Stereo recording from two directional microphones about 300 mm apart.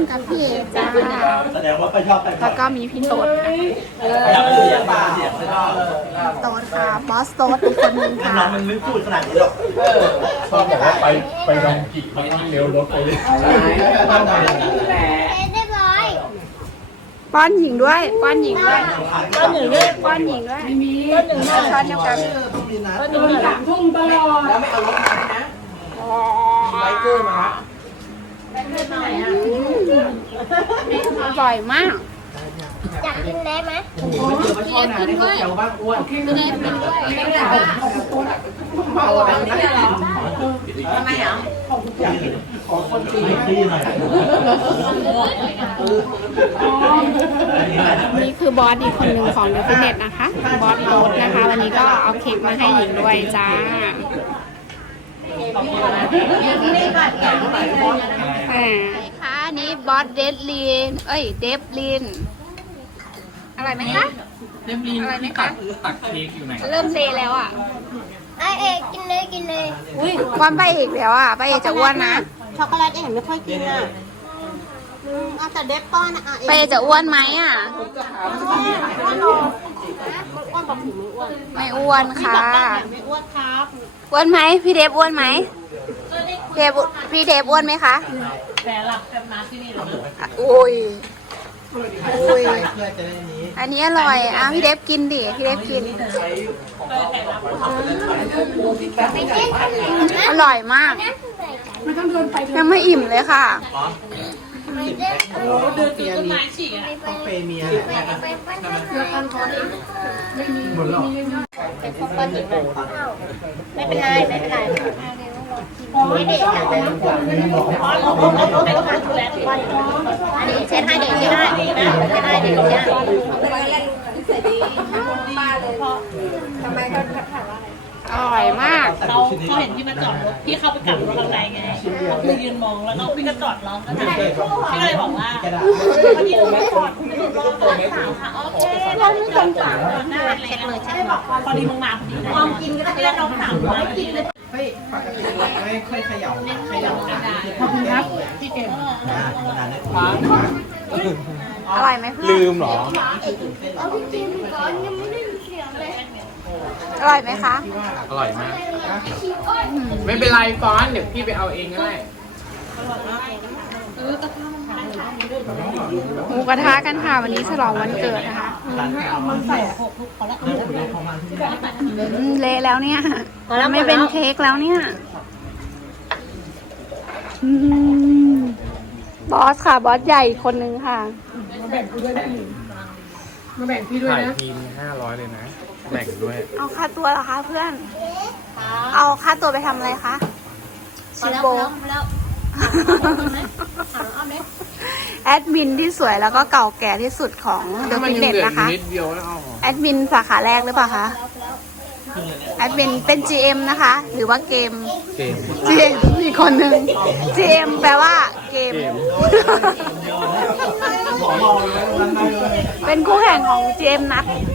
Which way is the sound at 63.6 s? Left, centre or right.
Centre.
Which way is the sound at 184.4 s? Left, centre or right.
Centre.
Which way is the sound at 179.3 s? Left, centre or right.
Centre.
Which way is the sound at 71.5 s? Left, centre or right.
Centre.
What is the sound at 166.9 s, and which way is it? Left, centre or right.
A woman's voice, centre.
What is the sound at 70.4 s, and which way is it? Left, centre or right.
A woman's voice, centre.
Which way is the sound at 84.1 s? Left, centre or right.
Centre.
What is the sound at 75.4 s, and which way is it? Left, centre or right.
A woman's voice, centre.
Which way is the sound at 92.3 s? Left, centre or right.
Centre.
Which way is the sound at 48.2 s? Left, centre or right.
Centre.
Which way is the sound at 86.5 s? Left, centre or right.
Centre.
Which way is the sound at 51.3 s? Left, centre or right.
Left.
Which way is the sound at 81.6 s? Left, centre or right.
Centre.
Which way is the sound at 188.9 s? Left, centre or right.
Centre.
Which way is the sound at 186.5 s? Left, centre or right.
Centre.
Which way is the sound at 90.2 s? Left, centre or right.
Centre.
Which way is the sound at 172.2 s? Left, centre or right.
Centre.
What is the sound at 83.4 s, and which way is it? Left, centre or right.
Speech, right.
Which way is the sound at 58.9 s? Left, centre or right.
Centre.